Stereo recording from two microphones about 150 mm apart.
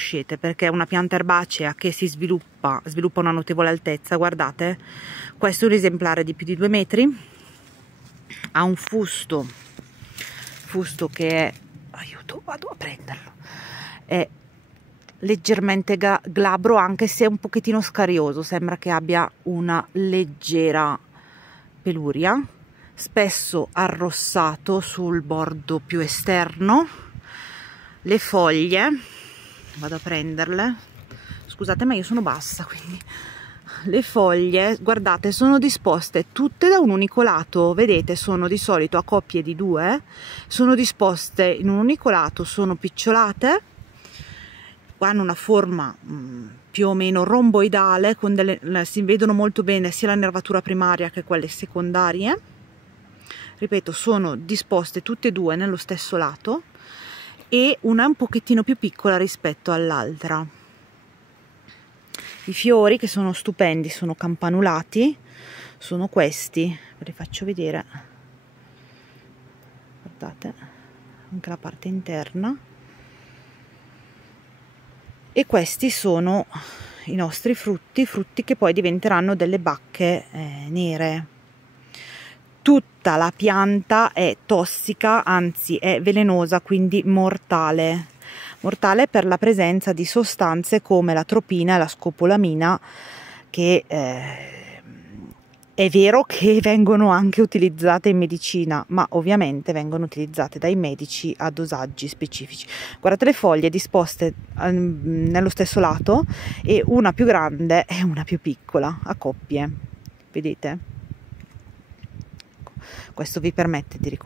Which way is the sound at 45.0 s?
40° right (ahead or behind).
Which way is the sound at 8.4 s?
5° right (ahead or behind).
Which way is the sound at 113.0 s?
5° left (ahead or behind).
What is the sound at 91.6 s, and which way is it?
Speech, 5° right (ahead or behind).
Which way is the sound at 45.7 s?
35° right (ahead or behind).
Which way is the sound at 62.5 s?
10° right (ahead or behind).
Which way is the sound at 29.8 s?
20° right (ahead or behind).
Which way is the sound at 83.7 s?
5° right (ahead or behind).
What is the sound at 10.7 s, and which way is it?
Speech, 5° right (ahead or behind).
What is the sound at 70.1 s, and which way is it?
Speech, 10° right (ahead or behind).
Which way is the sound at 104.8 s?
15° left (ahead or behind).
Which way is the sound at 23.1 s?
10° right (ahead or behind).